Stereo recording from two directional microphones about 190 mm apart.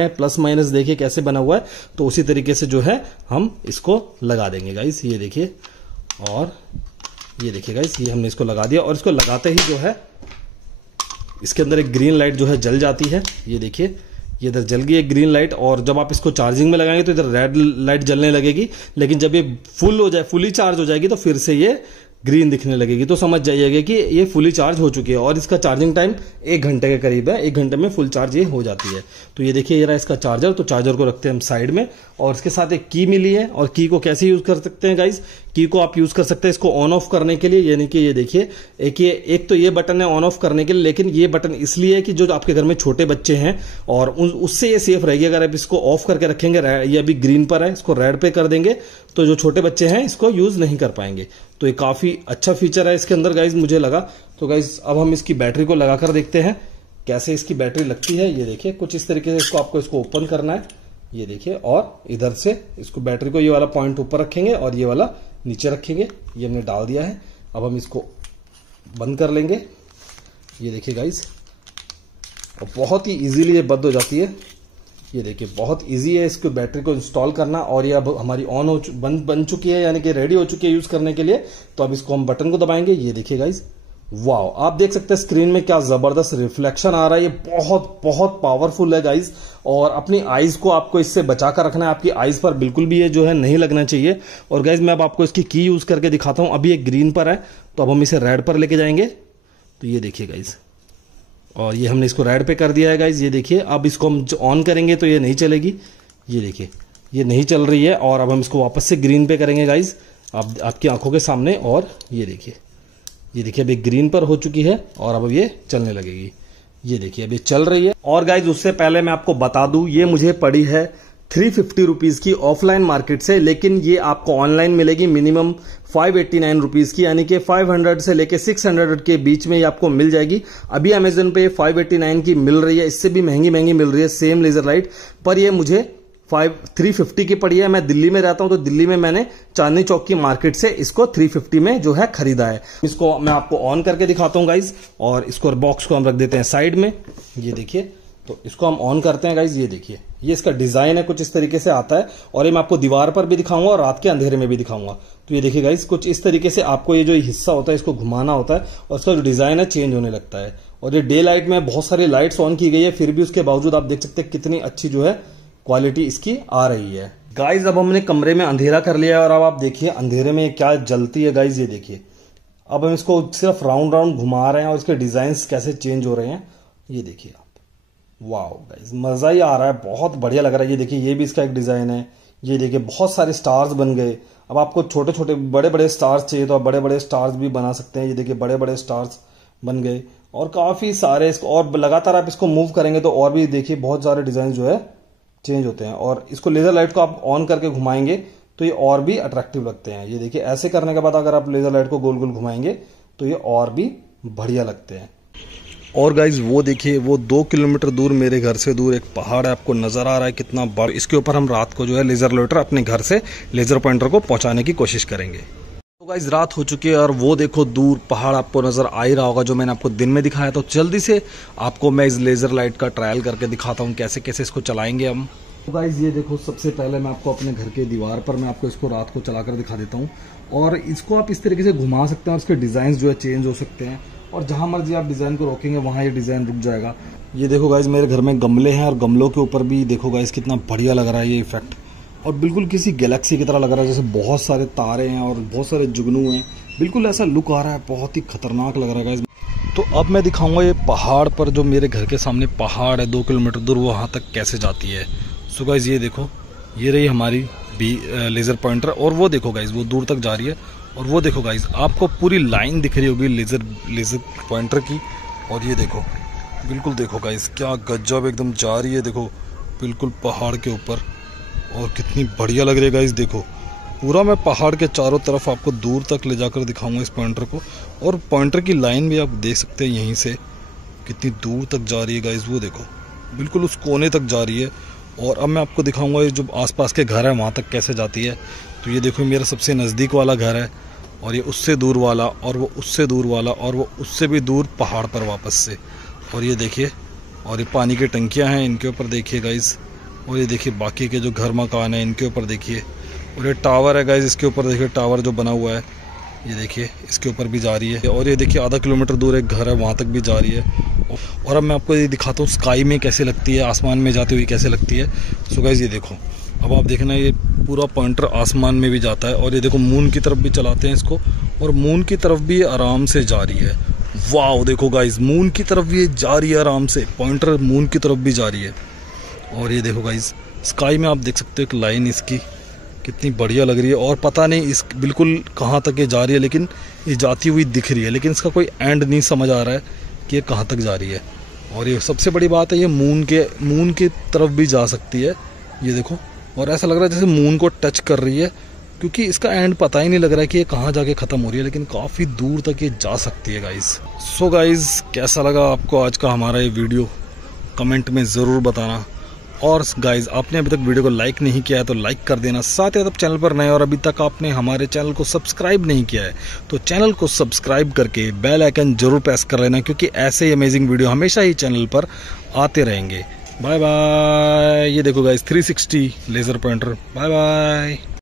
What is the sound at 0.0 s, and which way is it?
Speech, 25° right (ahead or behind).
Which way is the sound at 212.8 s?
Centre (ahead or behind).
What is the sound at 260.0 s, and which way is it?
Speech, 5° left (ahead or behind).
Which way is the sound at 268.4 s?
Centre (ahead or behind).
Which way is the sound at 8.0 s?
35° right (ahead or behind).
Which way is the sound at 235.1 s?
45° left (ahead or behind).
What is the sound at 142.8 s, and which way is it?
Speech, 25° left (ahead or behind).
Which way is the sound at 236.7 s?
55° left (ahead or behind).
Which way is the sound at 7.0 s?
35° right (ahead or behind).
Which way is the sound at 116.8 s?
30° right (ahead or behind).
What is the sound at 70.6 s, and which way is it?
Speech, 25° right (ahead or behind).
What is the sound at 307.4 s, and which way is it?
Speech, 5° right (ahead or behind).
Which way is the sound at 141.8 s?
20° right (ahead or behind).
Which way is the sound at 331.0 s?
5° right (ahead or behind).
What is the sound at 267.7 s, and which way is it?
Speech, 20° right (ahead or behind).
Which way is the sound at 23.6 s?
35° right (ahead or behind).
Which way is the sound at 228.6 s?
55° left (ahead or behind).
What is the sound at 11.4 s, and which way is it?
Speech, 40° right (ahead or behind).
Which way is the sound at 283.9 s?
5° right (ahead or behind).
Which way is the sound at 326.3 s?
10° right (ahead or behind).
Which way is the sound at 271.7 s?
Centre (ahead or behind).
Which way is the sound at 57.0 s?
30° right (ahead or behind).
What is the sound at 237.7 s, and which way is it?
A man's voice, 35° right (ahead or behind).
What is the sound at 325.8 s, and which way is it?
Speech, 25° right (ahead or behind).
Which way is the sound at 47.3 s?
30° right (ahead or behind).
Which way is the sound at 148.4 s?
25° right (ahead or behind).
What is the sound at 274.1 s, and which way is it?
Speech, centre (ahead or behind).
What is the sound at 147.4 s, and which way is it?
Speech, 40° right (ahead or behind).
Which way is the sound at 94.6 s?
40° right (ahead or behind).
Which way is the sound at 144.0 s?
30° right (ahead or behind).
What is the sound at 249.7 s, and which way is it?
Speech, centre (ahead or behind).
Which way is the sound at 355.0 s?
Centre (ahead or behind).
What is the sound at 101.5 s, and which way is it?
A man's voice, 45° right (ahead or behind).